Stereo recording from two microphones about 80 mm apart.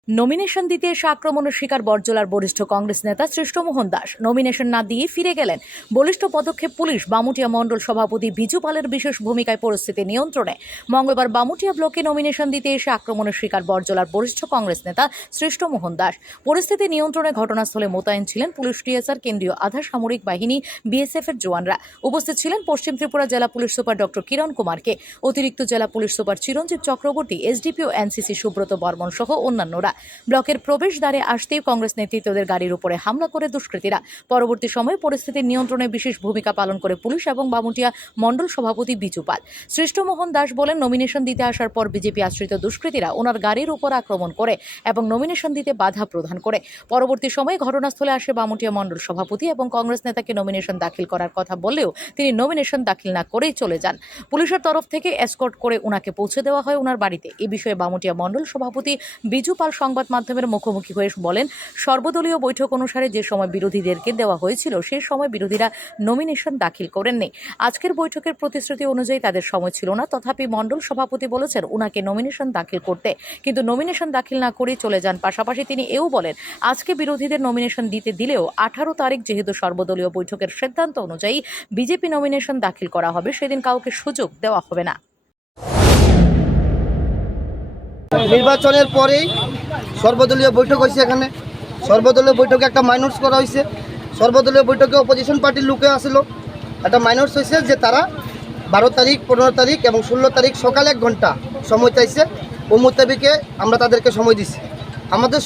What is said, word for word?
Nomination দিতে এসে আক্রমণের শিকার বড়জলার বরিষ্ঠ কংগ্রেস নেতা সৃষ্টমোহন দাস নমিনেশন না দিয়ে ফিরে গেলেন। বলিষ্ঠ পদক্ষেপ পুলিশ। বামুটিয়া মণ্ডল সভাপতি বিজু পালের বিশেষ ভূমিকায় পরিস্থিতি নিয়ন্ত্রণে। মঙ্গলবার বামুটিয়া ব্লকে নমিনেশন দিতে এসে আক্রমণের শিকার বড়জলার বরিষ্ঠ কংগ্রেস নেতা সৃষ্টমোহন দাস। পরিস্থিতি নিয়ন্ত্রণে ঘটনাস্থলে মোতায়েন ছিলেন পুলিশ, টিএসআর, কেন্দ্রীয় আধা সামরিক বাহিনী, বিএসএফ এর জওয়ানরা। উপস্থিত ছিলেন পশ্চিম ত্রিপুরা জেলা পুলিশ সুপার ডক্টর কিরণ কুমারকে, অতিরিক্ত জেলা পুলিশ সুপার চিরঞ্জিত চক্রবর্তী, এসডিপিও এনসিসি সুব্রত বর্মন সহ অন্যান্যরা। ব্লকের প্রবেশদ্বারে আসতেই কংগ্রেস নেতৃত্বদের গাড়ির উপরে হামলা করে দুষ্কৃতীরা। পরবর্তী সময়ে পরিস্থিতির নিয়ন্ত্রণে বিশেষ ভূমিকা পালন করে পুলিশ এবং বামুটিয়া মণ্ডল সভাপতি বিজু পাল। সৃষ্টমোহন দাস বলেন, নমিনেশন দিতে আসার পর বিজেপি আশ্রিত দুষ্কৃতীরা ওনার গাড়ির উপর আক্রমণ করে এবং নমিনেশন দিতে বাধা প্রদান করে। পরবর্তী সময়ে ঘটনাস্থলে আসে বামুটিয়া মণ্ডল সভাপতি এবং কংগ্রেস নেতাকে নমিনেশন দাখিল করার কথা বললেও তিনি নমিনেশন দাখিল না করেই চলে যান। পুলিশের তরফ থেকে এসকর্ট করে উনাকে পৌঁছে দেওয়া হয় ওনার বাড়িতে। এ বিষয়ে বামুটিয়া মণ্ডল সভাপতি বিজু পাল সংবাদ মাধ্যমের মুখোমুখি হয়ে বলেন, সর্বদলীয় বৈঠক অনুসারে যে সময় বিরোধীদেরকে দেওয়া হয়েছিল সেই সময় বিরোধীরা নমিনেশন দাখিল করেননি। আজকের বৈঠকের প্রতিশ্রুতি অনুযায়ী তাদের সময় ছিল না, তথাপি মণ্ডল সভাপতি বলেছেন উনাকে নমিনেশন দাখিল করতে, কিন্তু নমিনেশন দাখিল না করেই চলে যান। পাশাপাশি তিনি এও বলেন, আজকে বিরোধীদের নমিনেশন দিতে দিলেও আঠারো তারিখ যেহেতু সর্বদলীয় বৈঠকের সিদ্ধান্ত অনুযায়ী বিজেপি নমিনেশন দাখিল করা হবে, সেদিন কাউকে সুযোগ দেওয়া হবে না। নির্বাচনের পরেই সর্বদলীয় বৈঠক হয়েছে। এখানে সর্বদলীয় বৈঠকে একটা মাইনস করা হয়েছে। সর্বদলীয় বৈঠকে অপোজিশন পার্টির লোকে আসলো, একটা মাইনস হয়েছে যে তারা বারো তারিখ, পনেরো তারিখ এবং ষোলো তারিখ সকালে এক ঘন্টা সময় চাইছে। ও মোতাবেকে আমরা তাদেরকে সময় দিচ্ছি। আমাদের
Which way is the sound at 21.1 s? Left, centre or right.
Right.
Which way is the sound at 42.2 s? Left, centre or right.
Centre.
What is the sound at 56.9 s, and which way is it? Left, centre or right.
A woman's voice, centre.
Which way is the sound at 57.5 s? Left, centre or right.
Centre.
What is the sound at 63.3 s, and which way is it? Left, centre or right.
Speech, right.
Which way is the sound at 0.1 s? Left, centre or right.
Right.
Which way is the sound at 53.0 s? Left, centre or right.
Centre.